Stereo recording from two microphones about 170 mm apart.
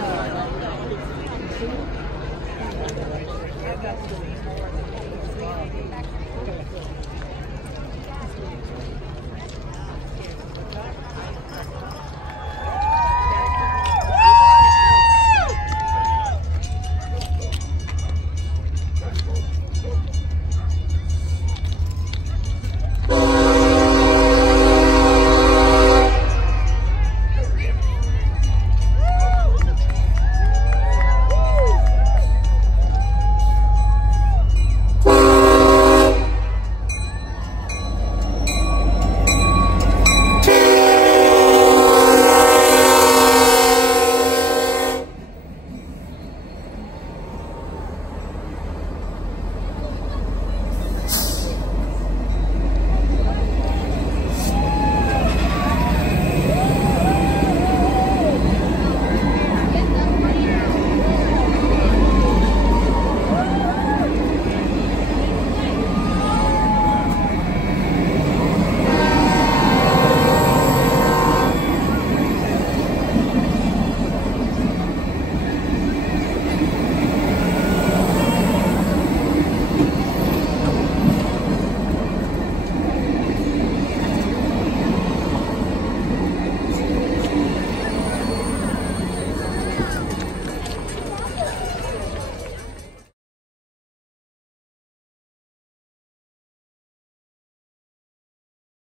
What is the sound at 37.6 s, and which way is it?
Train, 25° right (ahead or behind).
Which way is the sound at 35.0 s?
25° right (ahead or behind).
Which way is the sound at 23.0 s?
25° right (ahead or behind).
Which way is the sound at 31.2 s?
20° left (ahead or behind).